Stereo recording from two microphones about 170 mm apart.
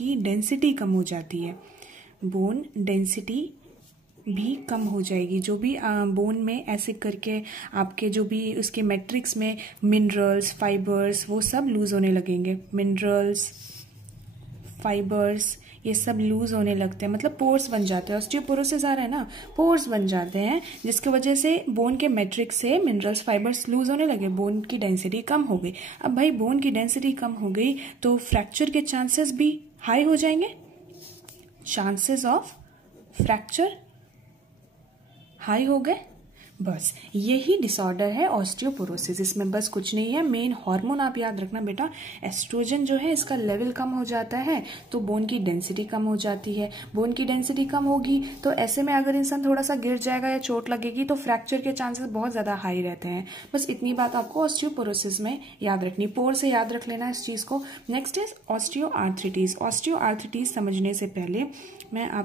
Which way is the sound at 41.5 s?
40° right (ahead or behind).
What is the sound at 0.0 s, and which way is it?
A woman's voice, 45° right (ahead or behind).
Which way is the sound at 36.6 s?
45° right (ahead or behind).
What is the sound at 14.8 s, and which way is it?
A woman's voice, 45° right (ahead or behind).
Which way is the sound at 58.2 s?
50° right (ahead or behind).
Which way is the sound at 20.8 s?
45° right (ahead or behind).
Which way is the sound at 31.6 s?
50° right (ahead or behind).